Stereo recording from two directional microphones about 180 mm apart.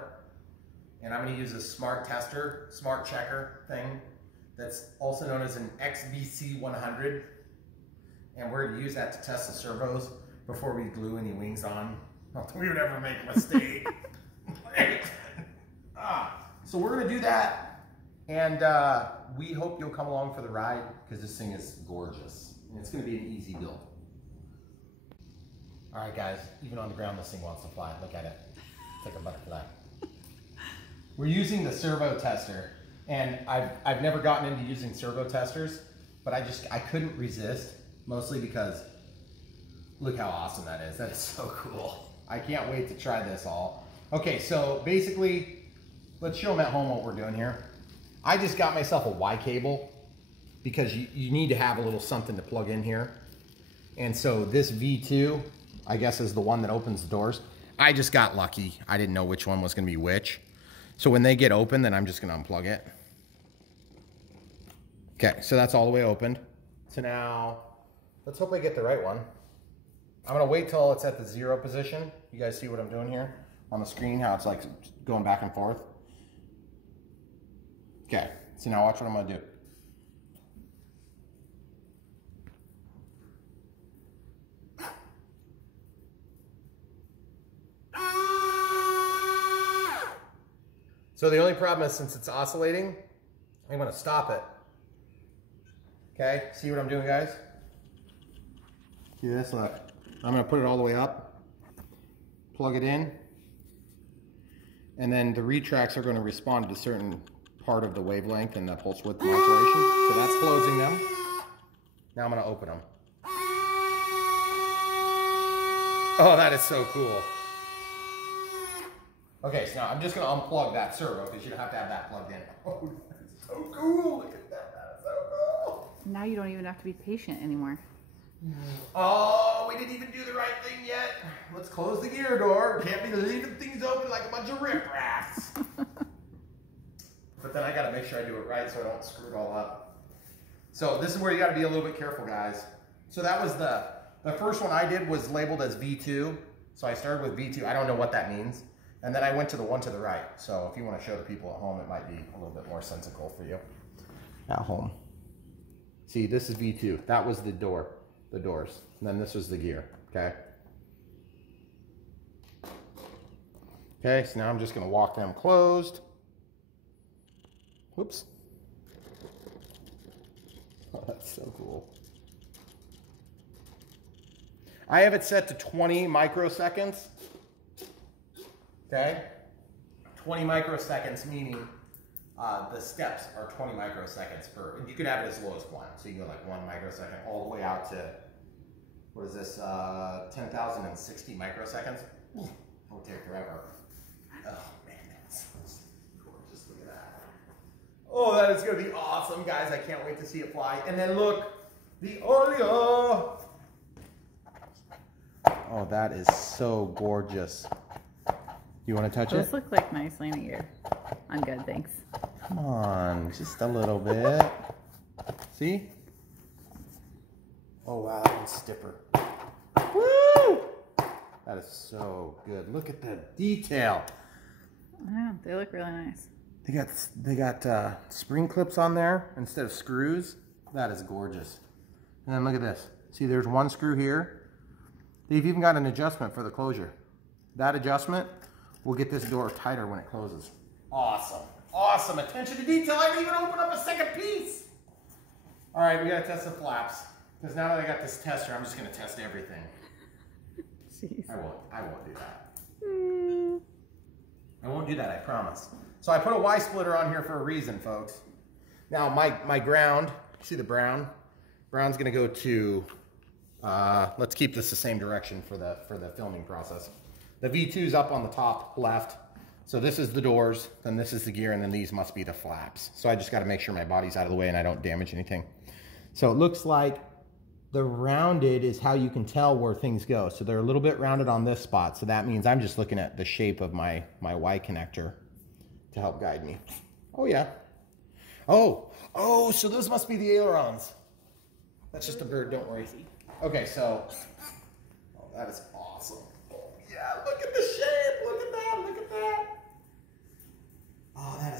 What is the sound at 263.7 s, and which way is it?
Speech, 75° left (ahead or behind).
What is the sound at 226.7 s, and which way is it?
Speech, 10° right (ahead or behind).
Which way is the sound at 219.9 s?
20° right (ahead or behind).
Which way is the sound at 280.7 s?
45° left (ahead or behind).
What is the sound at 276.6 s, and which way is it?
Speech, 30° left (ahead or behind).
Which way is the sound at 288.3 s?
45° left (ahead or behind).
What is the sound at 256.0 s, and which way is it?
Speech, centre (ahead or behind).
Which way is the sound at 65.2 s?
80° left.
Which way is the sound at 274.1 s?
60° left (ahead or behind).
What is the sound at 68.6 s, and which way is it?
Speech, 20° left (ahead or behind).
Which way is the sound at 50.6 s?
25° left (ahead or behind).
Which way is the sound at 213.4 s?
Centre (ahead or behind).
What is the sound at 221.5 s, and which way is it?
Speech, 25° right (ahead or behind).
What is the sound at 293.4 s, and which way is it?
Speech, 15° left (ahead or behind).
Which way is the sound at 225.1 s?
10° left (ahead or behind).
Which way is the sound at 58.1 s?
90° left.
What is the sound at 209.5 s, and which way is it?
Speech, centre (ahead or behind).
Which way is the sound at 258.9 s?
25° left (ahead or behind).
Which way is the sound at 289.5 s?
70° left (ahead or behind).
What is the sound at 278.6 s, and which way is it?
Speech, 35° left (ahead or behind).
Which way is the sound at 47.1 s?
5° left (ahead or behind).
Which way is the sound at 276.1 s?
45° left (ahead or behind).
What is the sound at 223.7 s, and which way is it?
Speech, 5° right (ahead or behind).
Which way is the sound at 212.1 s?
10° right (ahead or behind).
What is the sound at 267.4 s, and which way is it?
Speech, 35° left (ahead or behind).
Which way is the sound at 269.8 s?
45° left (ahead or behind).